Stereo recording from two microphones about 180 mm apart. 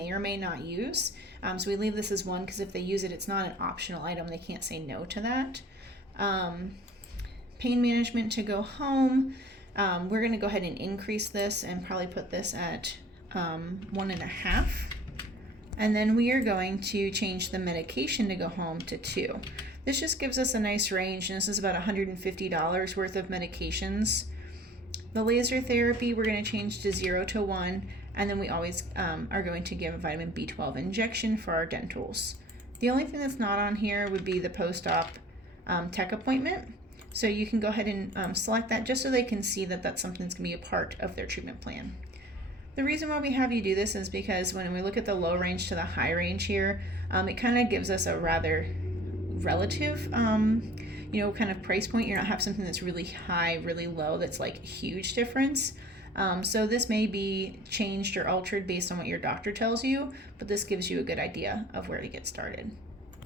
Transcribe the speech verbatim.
may or may not use. Um, so we leave this as one because if they use it, it's not an optional item. They can't say no to that. Um, pain management to go home. Um, we're going to go ahead and increase this and probably put this at um, one and a half. And then we are going to change the medication to go home to two. This just gives us a nice range, and this is about one hundred fifty dollars worth of medications. The laser therapy, we're going to change to zero to one, and then we always um, are going to give a vitamin B twelve injection for our dentals. The only thing that's not on here would be the post-op um, tech appointment. So you can go ahead and um, select that just so they can see that that's something that's going to be a part of their treatment plan. The reason why we have you do this is because when we look at the low range to the high range here, um, it kind of gives us a rather relative, um, you know, kind of price point. You're not have something that's really high, really low, that's like a huge difference. Um, so this may be changed or altered based on what your doctor tells you, but this gives you a good idea of where to get started.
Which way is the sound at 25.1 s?
65° right (ahead or behind).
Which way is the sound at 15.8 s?
70° right (ahead or behind).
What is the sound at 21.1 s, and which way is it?
A woman's voice, 70° right (ahead or behind).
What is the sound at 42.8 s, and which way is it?
Speech, 65° right (ahead or behind).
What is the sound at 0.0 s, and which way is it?
A woman's voice, 65° right (ahead or behind).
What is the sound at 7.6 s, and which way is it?
A woman's voice, 70° right (ahead or behind).